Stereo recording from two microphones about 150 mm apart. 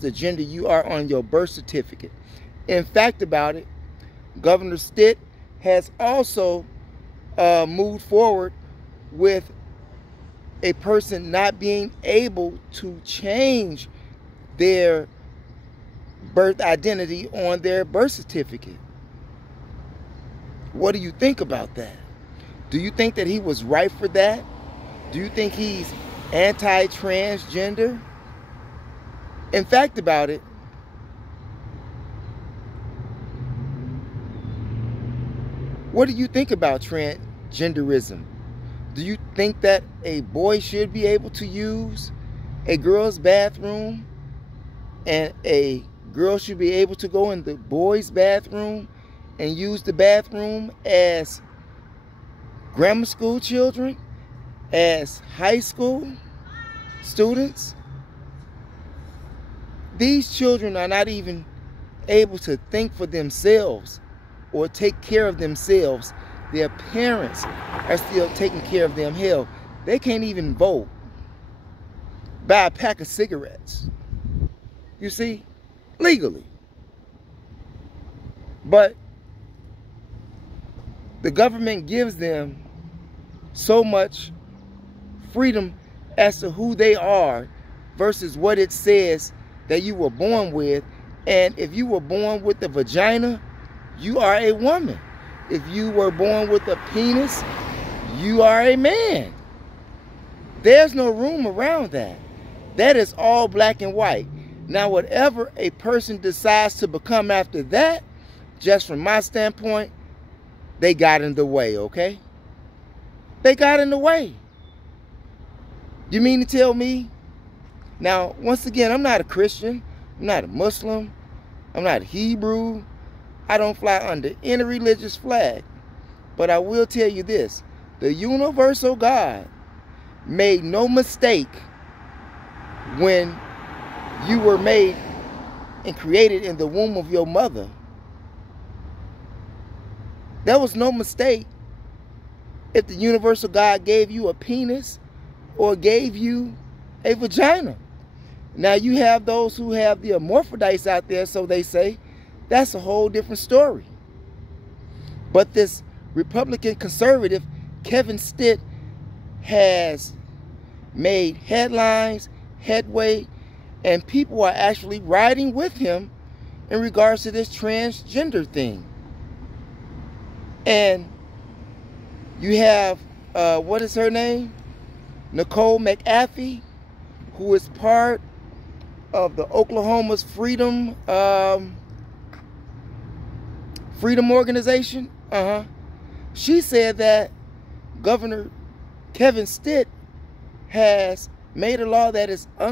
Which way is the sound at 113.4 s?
5° right (ahead or behind).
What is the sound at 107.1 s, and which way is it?
Speech, 5° right (ahead or behind).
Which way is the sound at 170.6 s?
5° right (ahead or behind).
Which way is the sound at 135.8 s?
5° right (ahead or behind).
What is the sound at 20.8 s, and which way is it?
Speech, 10° right (ahead or behind).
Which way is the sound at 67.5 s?
5° left (ahead or behind).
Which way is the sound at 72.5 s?
10° right (ahead or behind).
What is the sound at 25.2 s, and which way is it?
Speech, 70° left (ahead or behind).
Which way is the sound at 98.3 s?
10° right (ahead or behind).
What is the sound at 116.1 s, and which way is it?
Speech, 5° right (ahead or behind).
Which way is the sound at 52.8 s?
10° right (ahead or behind).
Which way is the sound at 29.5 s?
10° right (ahead or behind).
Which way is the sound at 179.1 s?
15° right (ahead or behind).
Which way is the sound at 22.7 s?
10° right (ahead or behind).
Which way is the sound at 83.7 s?
10° right (ahead or behind).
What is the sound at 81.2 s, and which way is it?
Speech, 10° right (ahead or behind).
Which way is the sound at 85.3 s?
10° right (ahead or behind).